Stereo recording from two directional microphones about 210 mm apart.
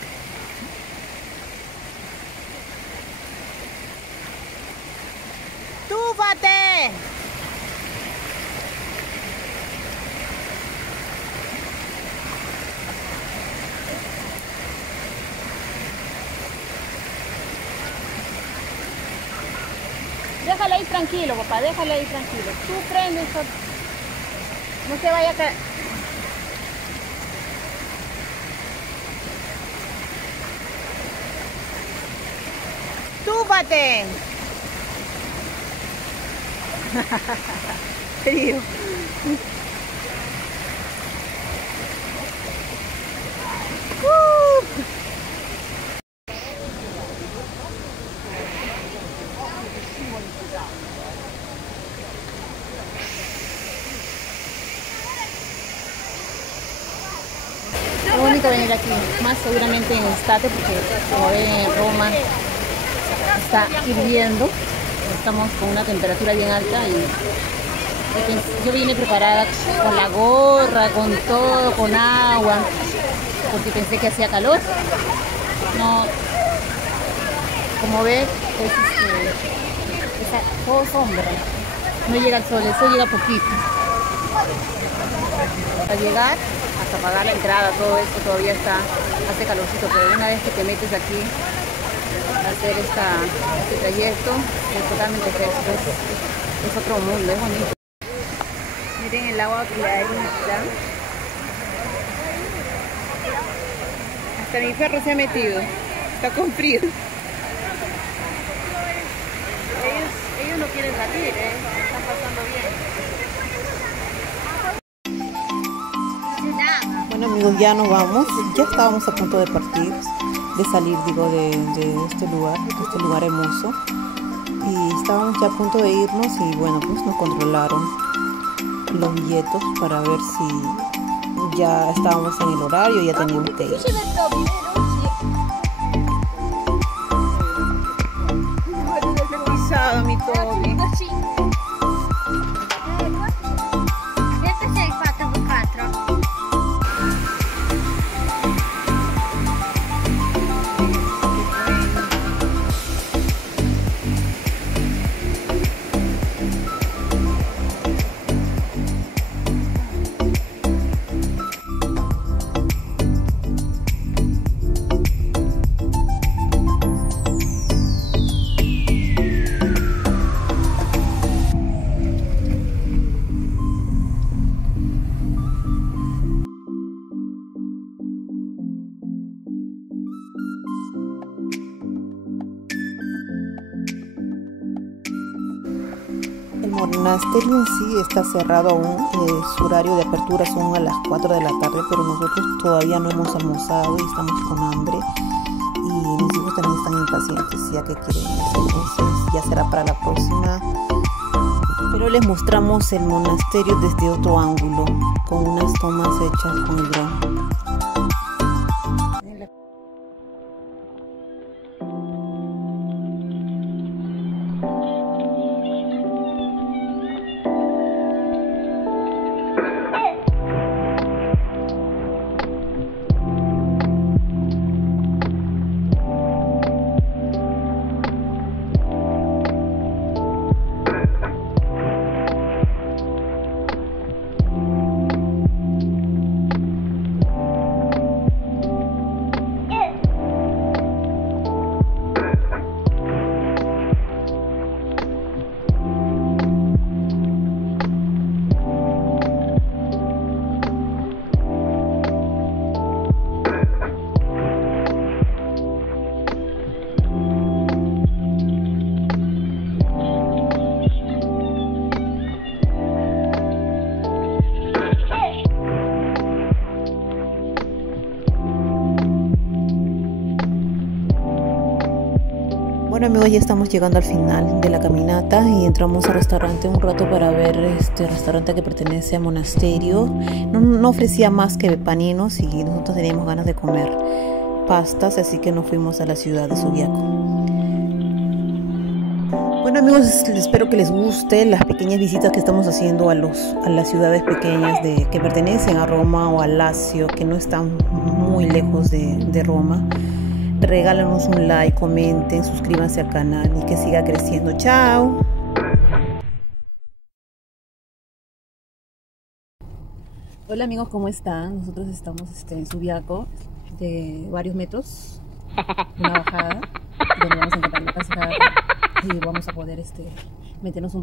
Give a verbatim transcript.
Túfate. Déjala ahí tranquilo, papá, déjala ahí tranquilo. Tú prende eso. No se vaya a caer. ¡Túfate! Frío. Uh. Qué bonito venir aquí, más seguramente en Estate, porque como ven en Roma está hirviendo, estamos con una temperatura bien alta y yo vine preparada con la gorra, con todo, con agua, porque pensé que hacía calor. No, como ven, es este, es todo sombra, no llega el sol, el sol llega poquito. Al llegar, hasta pagar la entrada, todo esto todavía está, hace calorcito, pero una vez que te metes aquí a hacer esta, este trayecto, es totalmente fresco, es, es otro mundo, es bonito. Miren el agua clarita. Hasta mi perro se ha metido, está con frío. Ellos, ellos no quieren salir, ¿eh? Están pasando bien. Bueno amigos, ya nos vamos, ya estábamos a punto de partir, de salir digo de, de este lugar, de este lugar hermoso, y estábamos ya a punto de irnos y bueno, pues nos controlaron los billetes para ver si ya estábamos en el horario y ya teníamos que ir. Pisado mi Toby. El monasterio en sí está cerrado aún, eh, su horario de apertura son a las cuatro de la tarde, pero nosotros todavía no hemos almorzado y estamos con hambre y mis hijos también están impacientes ya que quieren irse, entonces ya será para la próxima. Pero les mostramos el monasterio desde otro ángulo, con unas tomas hechas con el dron. Bueno amigos, ya estamos llegando al final de la caminata y entramos al restaurante un rato para ver este restaurante que pertenece al monasterio. No, no ofrecía más que paninos y nosotros teníamos ganas de comer pastas, así que nos fuimos a la ciudad de Subiaco. Bueno amigos, espero que les guste las pequeñas visitas que estamos haciendo a, los, a las ciudades pequeñas de, que pertenecen a Roma o a Lazio, que no están muy lejos de, de Roma. Regálanos un like, comenten, suscríbanse al canal y que siga creciendo. ¡Chao! Hola amigos, ¿cómo están? Nosotros estamos este, en Subiaco, de varios metros, una bajada, donde vamos a encontrar la cascada y vamos a poder este, meternos un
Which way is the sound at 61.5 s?
20° right (ahead or behind).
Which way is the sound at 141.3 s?
Centre (ahead or behind).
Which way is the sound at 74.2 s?
20° right (ahead or behind).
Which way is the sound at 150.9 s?
Centre (ahead or behind).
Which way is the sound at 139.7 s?
20° left (ahead or behind).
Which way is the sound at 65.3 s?
25° right (ahead or behind).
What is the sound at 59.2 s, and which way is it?
Speech, 25° right (ahead or behind).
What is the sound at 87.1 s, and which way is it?
Speech, 10° right (ahead or behind).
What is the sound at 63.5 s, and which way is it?
Speech, 15° right (ahead or behind).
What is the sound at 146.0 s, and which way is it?
Music, centre (ahead or behind).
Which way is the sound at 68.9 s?
20° right (ahead or behind).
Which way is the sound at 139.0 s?
Centre (ahead or behind).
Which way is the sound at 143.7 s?
Centre (ahead or behind).